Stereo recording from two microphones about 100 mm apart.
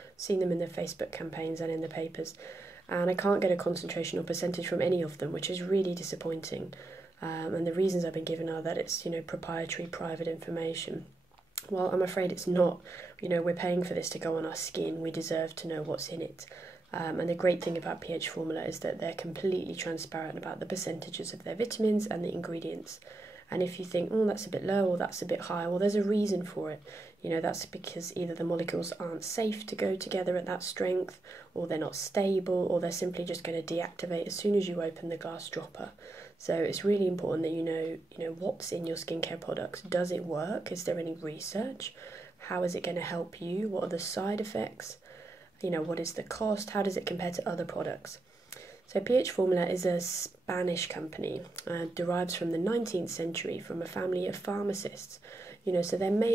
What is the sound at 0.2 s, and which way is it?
Speech, 30° left (ahead or behind).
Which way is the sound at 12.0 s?
30° left (ahead or behind).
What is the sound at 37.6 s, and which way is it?
Speech, 25° left (ahead or behind).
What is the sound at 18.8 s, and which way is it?
Speech, 25° left (ahead or behind).